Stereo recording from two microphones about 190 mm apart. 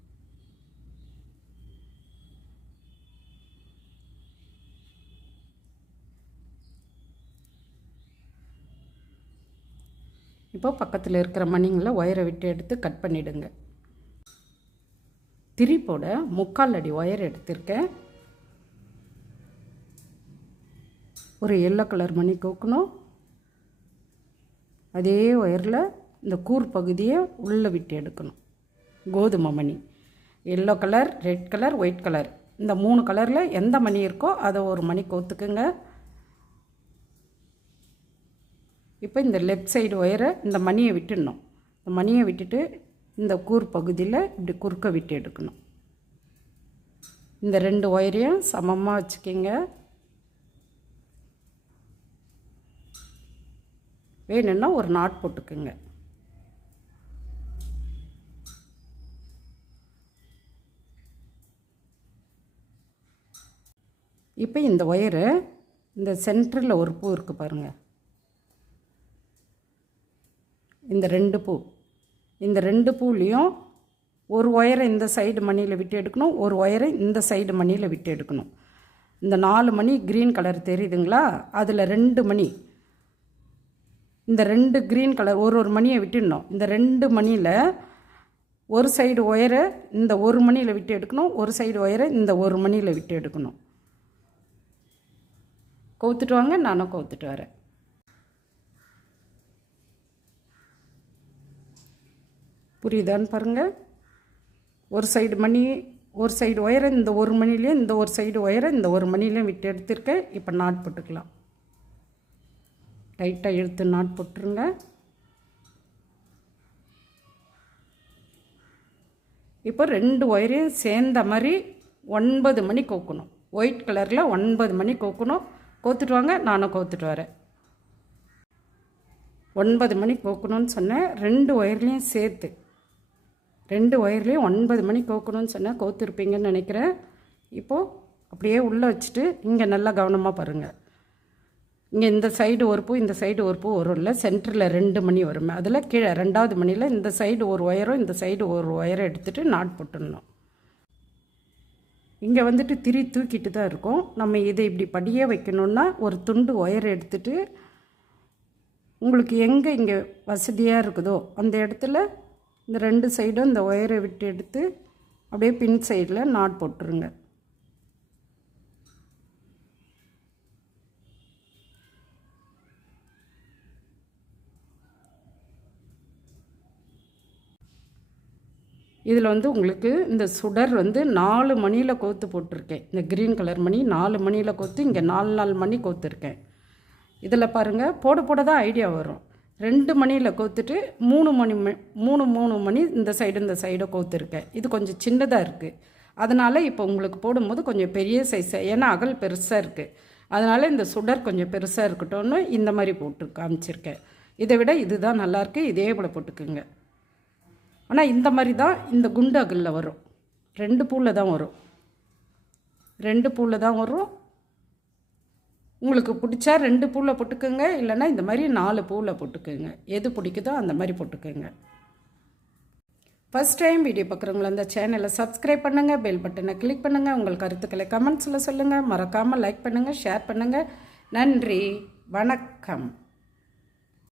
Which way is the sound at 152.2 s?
10° right (ahead or behind).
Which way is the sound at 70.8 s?
10° right (ahead or behind).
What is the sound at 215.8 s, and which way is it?
A woman's voice, centre (ahead or behind).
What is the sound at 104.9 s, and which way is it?
A woman's voice, 15° right (ahead or behind).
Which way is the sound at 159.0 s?
15° right (ahead or behind).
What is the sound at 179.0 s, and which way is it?
A woman's voice, 5° right (ahead or behind).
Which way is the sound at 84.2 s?
10° right (ahead or behind).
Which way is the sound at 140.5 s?
5° right (ahead or behind).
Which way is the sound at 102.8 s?
10° right (ahead or behind).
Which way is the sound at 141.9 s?
5° right (ahead or behind).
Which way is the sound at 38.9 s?
5° right (ahead or behind).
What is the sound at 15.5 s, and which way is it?
Speech, 10° right (ahead or behind).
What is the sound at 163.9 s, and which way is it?
A woman's voice, 15° right (ahead or behind).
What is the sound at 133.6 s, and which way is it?
A woman's voice, 10° right (ahead or behind).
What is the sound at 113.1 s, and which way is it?
A woman's voice, 10° right (ahead or behind).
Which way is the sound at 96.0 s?
5° right (ahead or behind).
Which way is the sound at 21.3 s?
15° right (ahead or behind).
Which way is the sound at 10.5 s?
5° right (ahead or behind).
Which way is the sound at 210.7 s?
5° right (ahead or behind).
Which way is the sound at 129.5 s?
10° right (ahead or behind).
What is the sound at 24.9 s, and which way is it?
Speech, 15° right (ahead or behind).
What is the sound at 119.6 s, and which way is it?
A woman's voice, 10° right (ahead or behind).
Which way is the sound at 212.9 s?
5° right (ahead or behind).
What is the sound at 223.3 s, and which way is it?
A woman's voice, 10° right (ahead or behind).